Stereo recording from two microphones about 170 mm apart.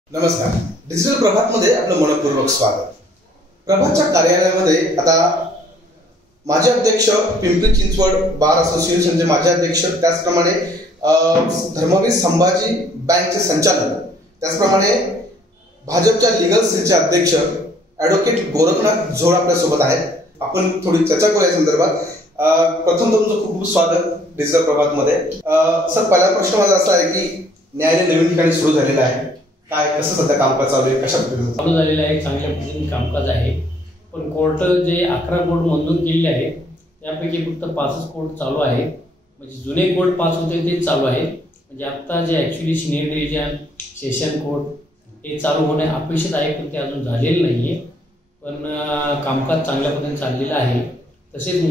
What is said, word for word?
नमस्कार, डिजिटल प्रभातमध्ये आपलं मनपूर्वक स्वागत। प्रभातच्या कार्यालयामध्ये आता माझे अध्यक्ष पिंपरी चिंचवड बार असोसिएशनचे माझे अध्यक्ष, त्याचप्रमाणे धर्मवीर संभाजी बँकचे संचालक, त्याचप्रमाणे भाजपच्या लीगल सेलचे अध्यक्ष ॲडव्होकेट गोरखनाथ झोळ आपल्या सोबत आहेत। आपण थोडी चर्चा करू या संदर्भात। प्रथम तुमचं खूप खूप स्वागत डिजिटल प्रभातमध्ये। सर, पहिला प्रश्न माझा असा आहे की न्यायालय नवीन ठिकाणी सुरू झालेला आहे, काय कसं सध्या कामकाज चालू आहे, कशा पद्धतीने चालू झालेलं आहे? चांगल्या पद्धतीने कामकाज आहे, पण कोर्ट जे अकरा कोर्ट मंजूर केलेले आहेत त्यापैकी फक्त पाचच कोर्ट चालू आहेत। म्हणजे जुने कोर्ट पाच होते ते चालू आहेत। म्हणजे आता जे actually senior division, session court हे चालू होणे अपेक्षित आहे, पण ते अजून झालेलं नाही आहे। पण कामकाज चांगल्या पद्धतीने चाललेलं आहे। तसेच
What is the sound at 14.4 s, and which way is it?
A man's voice, 20° right (ahead or behind).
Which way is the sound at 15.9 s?
20° right (ahead or behind).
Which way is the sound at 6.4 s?
20° right (ahead or behind).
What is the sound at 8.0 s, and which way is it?
A man's voice, 20° right (ahead or behind).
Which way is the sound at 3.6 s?
20° right (ahead or behind).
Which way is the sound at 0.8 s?
20° right (ahead or behind).